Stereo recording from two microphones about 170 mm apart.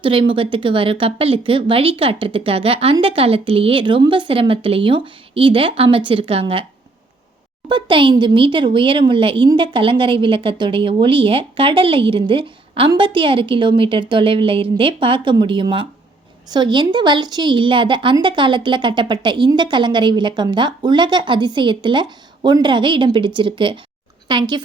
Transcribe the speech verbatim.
துறைமுகத்துக்கு வர கப்பலுக்கு வழிகாட்டுறதுக்காக அந்த காலத்திலேயே ரொம்ப சிரமத்திலையும் இதை அமைச்சிருக்காங்க. முப்பத்தைந்து மீட்டர் உயரமுள்ள இந்த கலங்கரை விளக்கத்துடைய ஒளியை கடல்ல இருந்து ஐம்பத்தி ஆறு கிலோமீட்டர் தொலைவில் இருந்தே பார்க்க முடியுமா? ஸோ எந்த வளர்ச்சியும் இல்லாத அந்த காலத்தில் கட்டப்பட்ட இந்த கலங்கரை விளக்கம் தான் உலக அதிசயத்தில் ஒன்றாக இடம் பிடிச்சிருக்கு. தேங்க்யூ.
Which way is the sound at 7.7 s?
30° right (ahead or behind).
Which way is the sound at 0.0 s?
30° right (ahead or behind).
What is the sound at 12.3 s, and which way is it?
A woman's voice, 30° right (ahead or behind).